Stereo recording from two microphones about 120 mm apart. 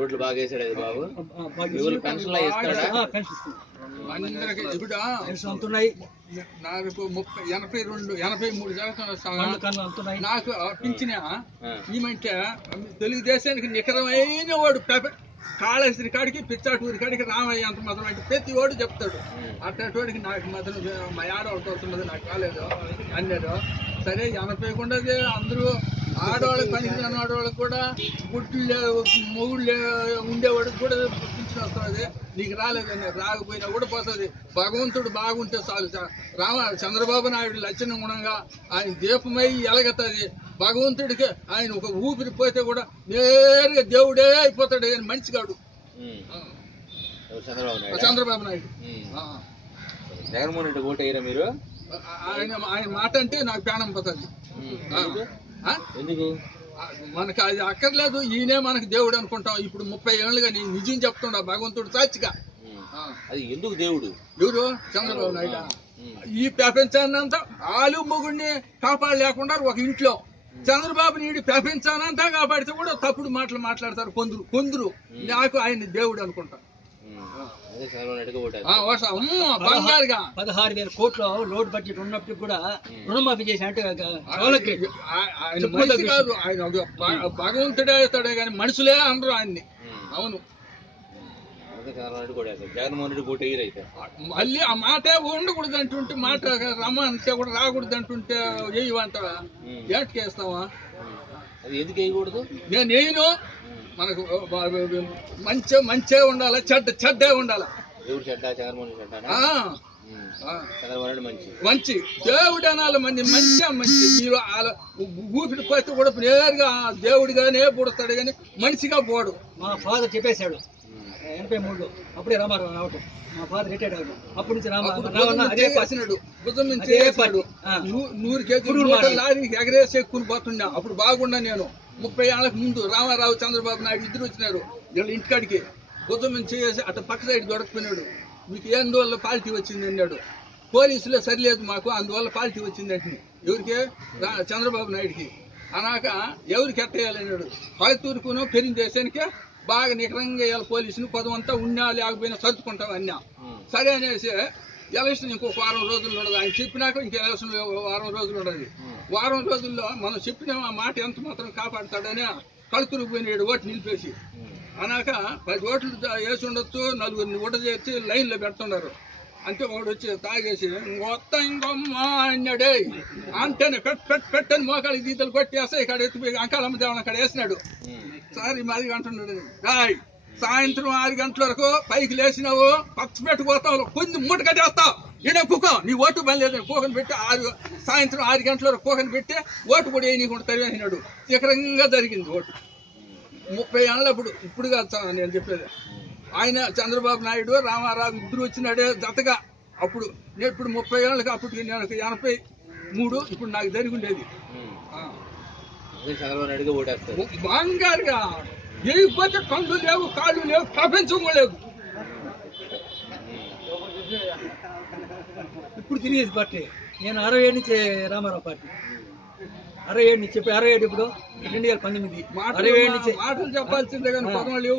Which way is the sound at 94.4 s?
5° right (ahead or behind).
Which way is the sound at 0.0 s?
35° right (ahead or behind).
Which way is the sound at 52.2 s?
Centre (ahead or behind).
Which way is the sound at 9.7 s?
25° left (ahead or behind).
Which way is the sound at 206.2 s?
40° right (ahead or behind).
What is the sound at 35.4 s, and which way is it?
A man's voice, centre (ahead or behind).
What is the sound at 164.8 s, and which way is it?
A man's voice, centre (ahead or behind).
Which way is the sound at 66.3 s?
15° right (ahead or behind).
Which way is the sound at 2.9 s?
35° left (ahead or behind).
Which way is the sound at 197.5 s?
10° right (ahead or behind).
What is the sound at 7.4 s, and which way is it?
A man's voice, 5° right (ahead or behind).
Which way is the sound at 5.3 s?
25° left (ahead or behind).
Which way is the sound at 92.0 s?
40° right (ahead or behind).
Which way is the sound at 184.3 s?
Centre (ahead or behind).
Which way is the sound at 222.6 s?
35° left (ahead or behind).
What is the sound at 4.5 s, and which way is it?
A man's voice, 5° left (ahead or behind).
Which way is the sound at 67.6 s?
5° right (ahead or behind).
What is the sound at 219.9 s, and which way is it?
A man's voice, 40° left (ahead or behind).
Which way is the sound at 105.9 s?
10° left (ahead or behind).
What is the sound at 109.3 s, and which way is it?
A man's voice, centre (ahead or behind).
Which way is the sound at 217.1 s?
35° left (ahead or behind).